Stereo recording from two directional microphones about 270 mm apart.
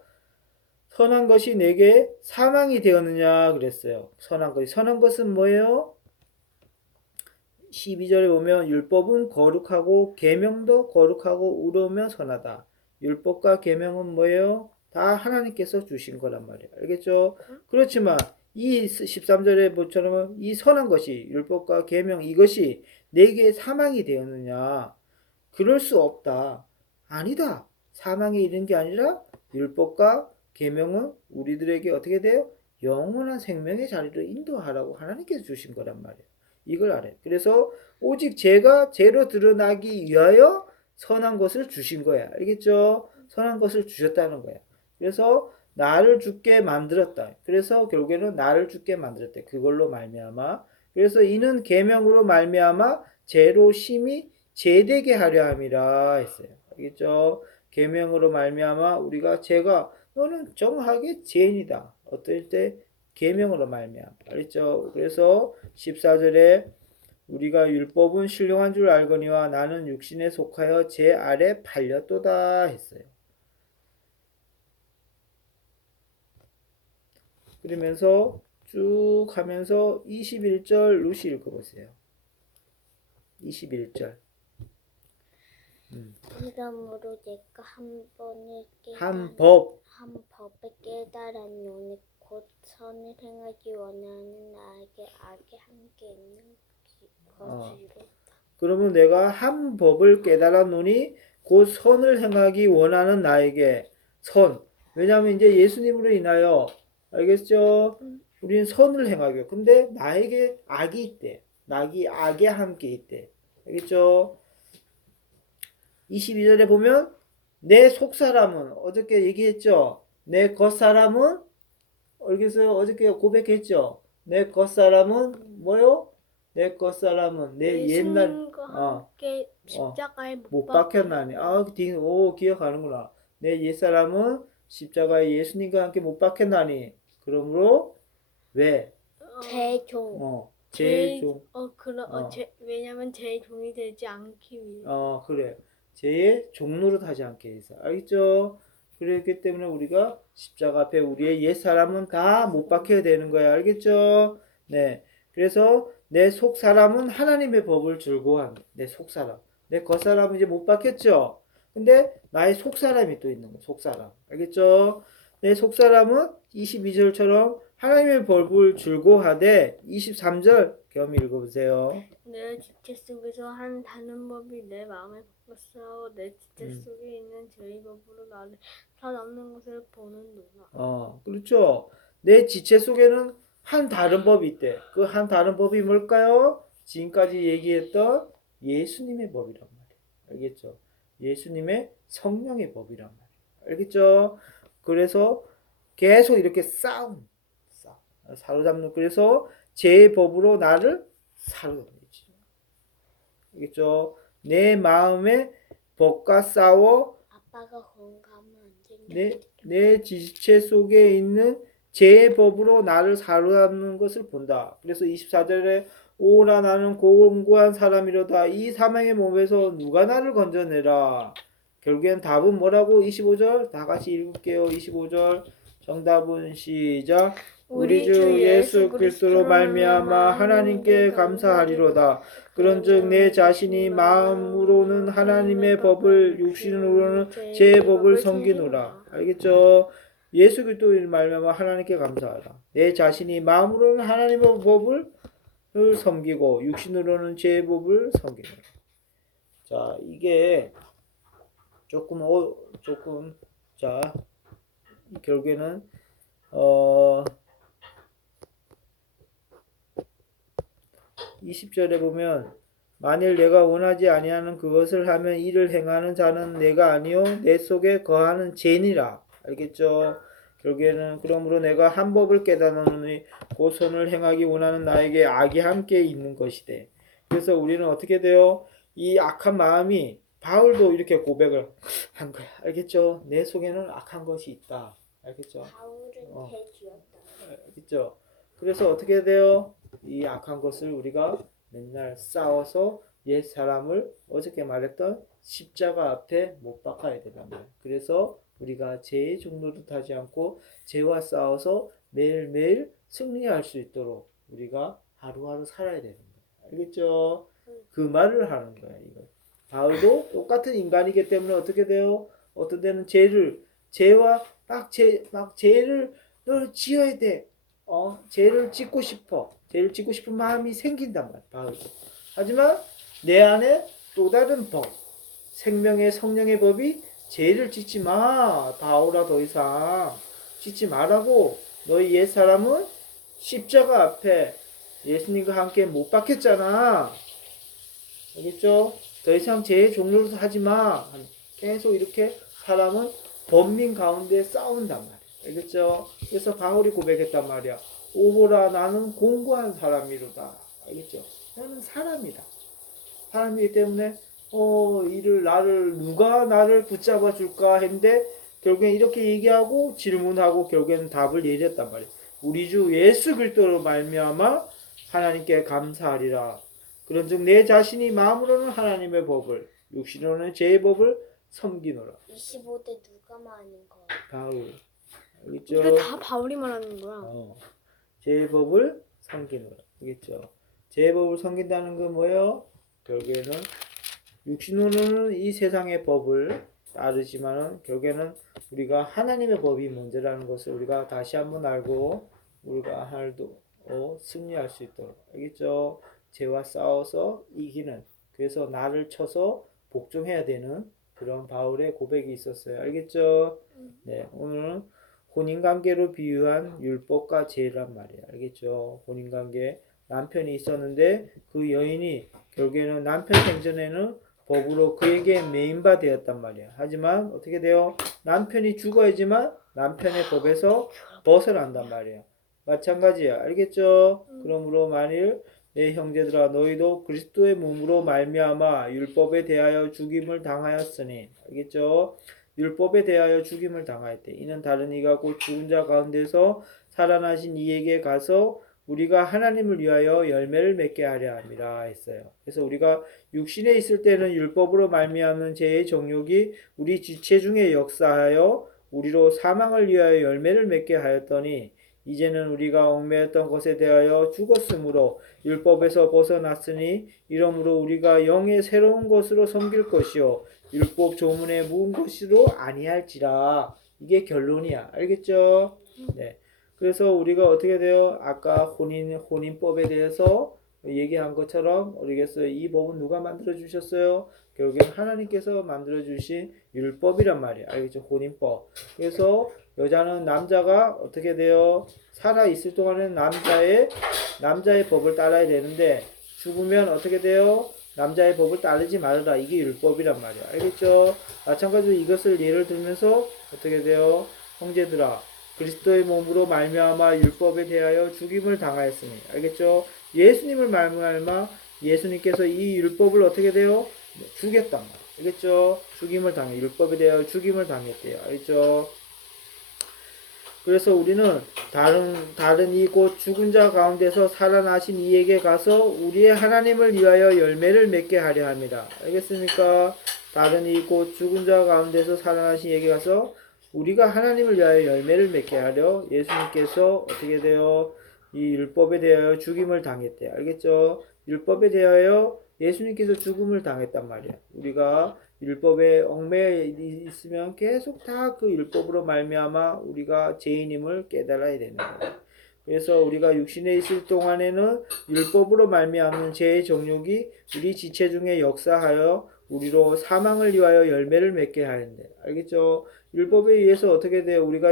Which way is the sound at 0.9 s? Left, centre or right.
Left.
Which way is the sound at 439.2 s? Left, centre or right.
Left.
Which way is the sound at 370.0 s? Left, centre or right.
Left.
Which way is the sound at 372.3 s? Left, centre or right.
Centre.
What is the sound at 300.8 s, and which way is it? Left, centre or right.
Speech, left.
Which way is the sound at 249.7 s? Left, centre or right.
Left.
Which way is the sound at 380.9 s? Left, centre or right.
Left.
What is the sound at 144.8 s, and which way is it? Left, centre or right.
Speech, left.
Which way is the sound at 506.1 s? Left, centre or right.
Left.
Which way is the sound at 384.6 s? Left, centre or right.
Left.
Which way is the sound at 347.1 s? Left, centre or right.
Left.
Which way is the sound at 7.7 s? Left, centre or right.
Left.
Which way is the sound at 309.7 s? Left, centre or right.
Left.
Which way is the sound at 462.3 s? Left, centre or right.
Left.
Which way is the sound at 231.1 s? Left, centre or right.
Left.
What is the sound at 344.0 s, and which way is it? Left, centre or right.
Speech, left.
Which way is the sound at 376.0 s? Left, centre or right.
Centre.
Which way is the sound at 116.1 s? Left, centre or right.
Left.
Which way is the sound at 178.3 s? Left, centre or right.
Centre.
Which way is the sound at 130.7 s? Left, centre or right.
Left.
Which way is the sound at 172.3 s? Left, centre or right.
Centre.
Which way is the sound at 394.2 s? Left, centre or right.
Left.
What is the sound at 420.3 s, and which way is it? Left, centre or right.
Speech, left.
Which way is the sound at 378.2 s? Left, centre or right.
Left.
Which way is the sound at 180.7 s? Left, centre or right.
Left.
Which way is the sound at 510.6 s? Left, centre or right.
Left.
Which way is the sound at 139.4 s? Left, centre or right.
Centre.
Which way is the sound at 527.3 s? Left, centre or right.
Left.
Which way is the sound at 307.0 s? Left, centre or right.
Left.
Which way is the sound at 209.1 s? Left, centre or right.
Left.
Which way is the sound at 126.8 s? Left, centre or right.
Left.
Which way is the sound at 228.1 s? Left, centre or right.
Left.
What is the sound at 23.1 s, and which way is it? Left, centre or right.
Speech, left.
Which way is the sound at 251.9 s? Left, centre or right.
Left.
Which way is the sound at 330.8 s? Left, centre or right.
Left.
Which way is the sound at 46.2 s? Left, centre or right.
Left.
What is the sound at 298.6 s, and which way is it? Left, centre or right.
Speech, left.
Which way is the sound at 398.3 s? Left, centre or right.
Left.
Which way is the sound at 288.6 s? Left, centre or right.
Left.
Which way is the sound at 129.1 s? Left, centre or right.
Centre.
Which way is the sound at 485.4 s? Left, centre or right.
Left.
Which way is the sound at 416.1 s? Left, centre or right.
Left.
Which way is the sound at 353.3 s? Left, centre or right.
Left.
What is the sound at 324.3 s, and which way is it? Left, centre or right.
Speech, left.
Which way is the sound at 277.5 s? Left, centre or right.
Left.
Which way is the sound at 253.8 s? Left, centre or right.
Left.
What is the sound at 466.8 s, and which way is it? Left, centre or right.
Speech, left.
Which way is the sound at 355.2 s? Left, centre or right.
Left.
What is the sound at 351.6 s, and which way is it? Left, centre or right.
Speech, left.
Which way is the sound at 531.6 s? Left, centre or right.
Left.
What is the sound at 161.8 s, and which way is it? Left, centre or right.
Speech, left.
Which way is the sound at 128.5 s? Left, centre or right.
Centre.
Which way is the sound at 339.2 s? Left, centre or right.
Left.